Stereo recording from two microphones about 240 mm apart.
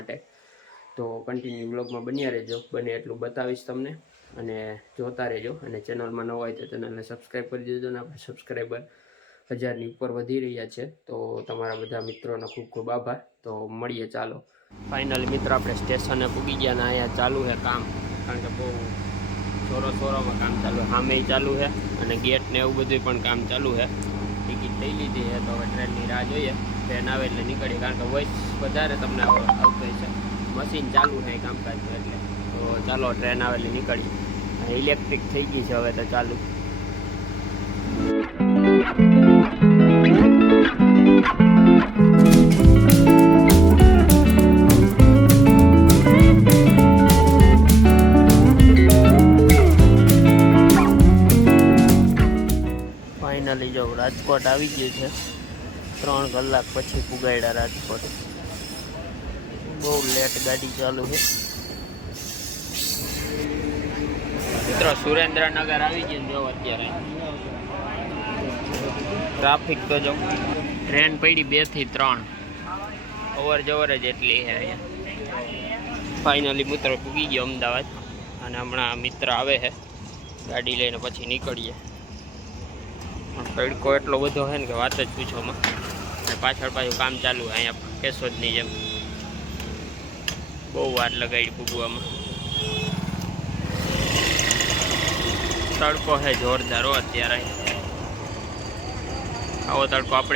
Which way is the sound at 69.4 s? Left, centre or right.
Centre.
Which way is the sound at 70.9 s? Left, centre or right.
Centre.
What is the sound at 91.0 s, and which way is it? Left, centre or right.
Speech, centre.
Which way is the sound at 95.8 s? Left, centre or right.
Centre.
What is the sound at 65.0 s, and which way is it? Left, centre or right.
Speech, centre.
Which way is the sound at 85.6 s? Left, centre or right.
Left.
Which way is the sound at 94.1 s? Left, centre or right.
Left.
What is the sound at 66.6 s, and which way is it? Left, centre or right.
Speech, right.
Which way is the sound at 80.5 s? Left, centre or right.
Centre.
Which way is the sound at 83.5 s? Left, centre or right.
Centre.